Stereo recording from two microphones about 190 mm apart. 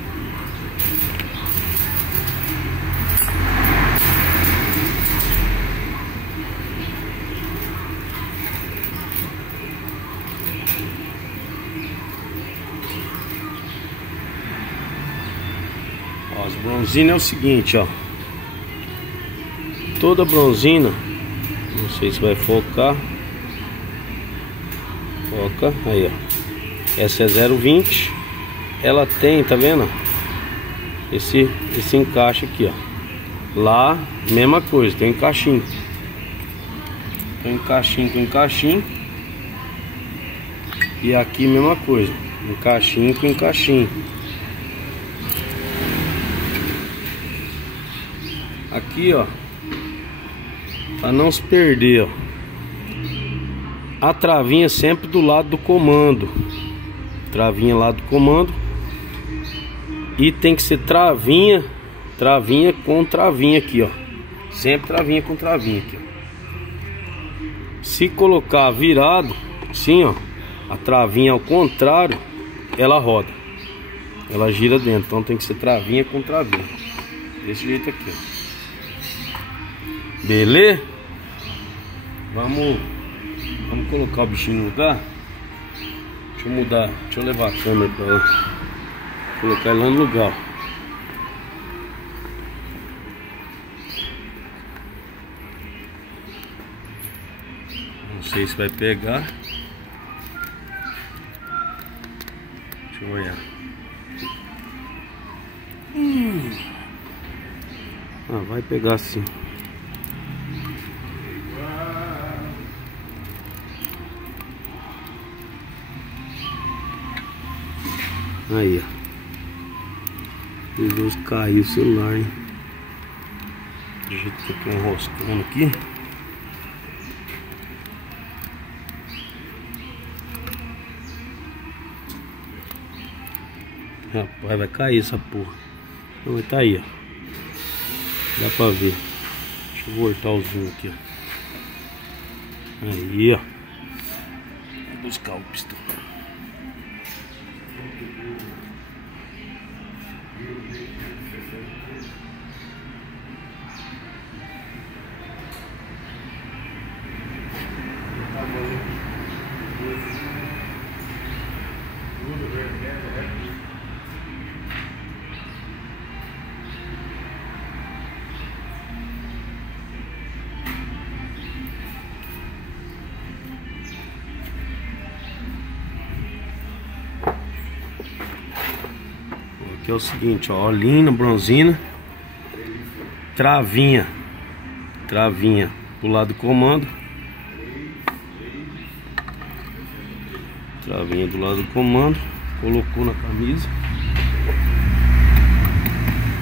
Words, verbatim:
Ó, as bronzinas é o seguinte, ó. Toda bronzina, não sei se vai focar. Foca, aí ó. Essa é zero vírgula vinte. Ela tem, tá vendo? Esse, esse encaixe aqui, ó. Lá, mesma coisa, tem um encaixinho. Tem um encaixinho com encaixinho. E aqui mesma coisa, encaixinho com encaixinho. Aqui, ó, para não se perder, ó, a travinha sempre do lado do comando. Travinha lá do comando. E tem que ser travinha, travinha com travinha aqui, ó. Sempre travinha com travinha aqui, ó. Se colocar virado, assim, ó, a travinha ao contrário, ela roda. Ela gira dentro, então tem que ser travinha com travinha. Desse jeito aqui, ó. Beleza? Vamos, vamos colocar o bichinho no lugar. Deixa eu mudar, deixa eu levar a câmera pra lá. Colocar ele lá no lugar. Não sei se vai pegar. Deixa eu olhar. Hum. Ah, vai pegar sim. Aí, ó. Meu Deus, caiu o celular, hein? Do jeito que eu tô enroscando aqui. Rapaz, vai cair essa porra. Não, mas tá aí, ó. Dá pra ver. Deixa eu voltar o zoom aqui, ó. Aí, ó. Vou buscar o pistão. Aqui é o seguinte, ó, olina, bronzina, travinha, travinha pro lado do comando, travinha do lado do comando, colocou na camisa.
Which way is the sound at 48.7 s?
60° left (ahead or behind).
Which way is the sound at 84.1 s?
55° left (ahead or behind).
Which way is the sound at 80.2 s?
25° left (ahead or behind).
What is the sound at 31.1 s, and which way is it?
Speech, 30° left (ahead or behind).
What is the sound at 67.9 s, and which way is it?
Speech, 40° left (ahead or behind).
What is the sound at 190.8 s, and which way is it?
Speech, 55° left (ahead or behind).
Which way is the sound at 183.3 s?
65° left (ahead or behind).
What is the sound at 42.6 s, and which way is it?
Speech, 55° left (ahead or behind).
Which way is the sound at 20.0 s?
30° left (ahead or behind).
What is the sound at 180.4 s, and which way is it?
Speech, 70° left (ahead or behind).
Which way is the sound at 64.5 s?
50° left (ahead or behind).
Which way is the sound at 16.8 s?
45° left (ahead or behind).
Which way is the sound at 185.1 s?
60° left (ahead or behind).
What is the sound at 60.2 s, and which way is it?
Speech, 40° left (ahead or behind).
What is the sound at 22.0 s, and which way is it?
Speech, 30° left (ahead or behind).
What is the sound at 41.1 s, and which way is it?
Speech, 45° left (ahead or behind).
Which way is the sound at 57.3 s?
45° left (ahead or behind).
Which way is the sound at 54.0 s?
35° left (ahead or behind).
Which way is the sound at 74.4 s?
40° left (ahead or behind).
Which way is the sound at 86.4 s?
60° left (ahead or behind).